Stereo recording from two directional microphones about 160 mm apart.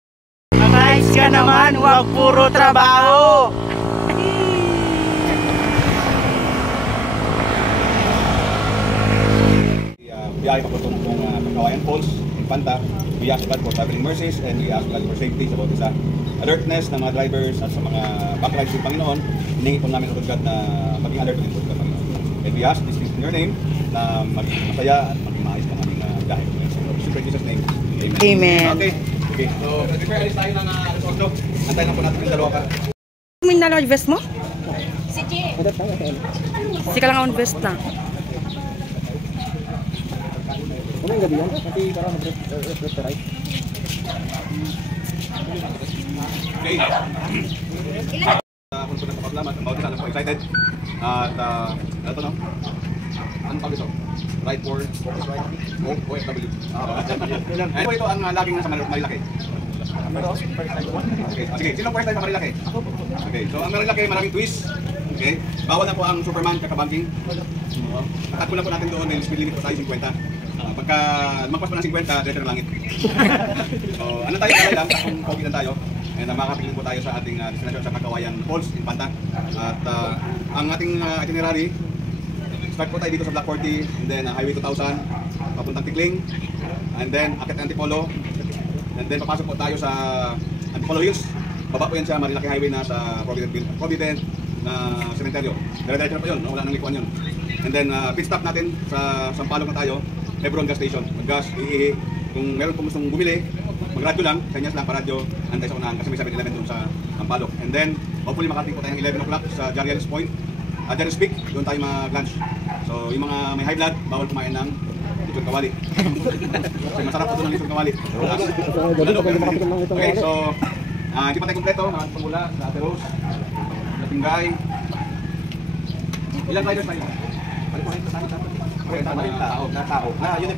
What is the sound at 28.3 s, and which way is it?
Speech, 20° right (ahead or behind).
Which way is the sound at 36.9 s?
10° right (ahead or behind).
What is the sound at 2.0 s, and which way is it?
Speech, 20° left (ahead or behind).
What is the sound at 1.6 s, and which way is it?
Speech, centre (ahead or behind).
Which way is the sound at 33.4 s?
5° left (ahead or behind).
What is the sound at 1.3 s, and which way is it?
Speech, 15° left (ahead or behind).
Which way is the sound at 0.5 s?
60° right (ahead or behind).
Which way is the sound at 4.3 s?
30° right (ahead or behind).